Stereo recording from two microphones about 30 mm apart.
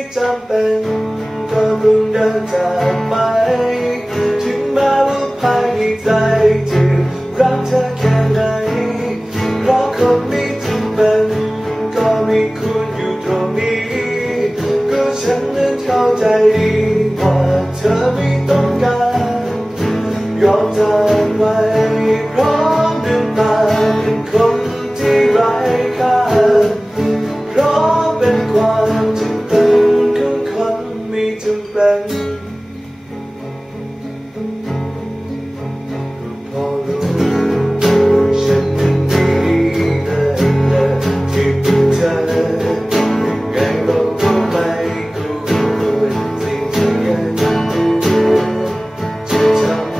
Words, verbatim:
จำเป็นก็ต้องเดินจากไปถึงแม้ว่าภายในใจจะรักเธอแค่ไหนเพราะคนไม่จำเป็นก็ไม่ควรอยู่ตรงนี้ก็ฉันนั้นเข้าใจดีว่าเธอไม่ต้องการยอมจากไปพร้อมเดินมาเป็นคนที่ไร้ค่าเพราะเป็นความจำเป็นของคนไม่จำเป็นพอรู้ฉันนั้นไม่ดีเลยที่เป็นเธอยังไงเราก็ไม่ควรสิ่งที่ยัง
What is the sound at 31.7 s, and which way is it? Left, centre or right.
Music, right.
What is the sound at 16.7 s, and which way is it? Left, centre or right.
Music, centre.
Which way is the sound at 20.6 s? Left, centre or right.
Centre.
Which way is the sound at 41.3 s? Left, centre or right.
Centre.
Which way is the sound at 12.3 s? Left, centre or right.
Centre.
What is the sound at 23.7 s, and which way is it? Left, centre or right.
Music, centre.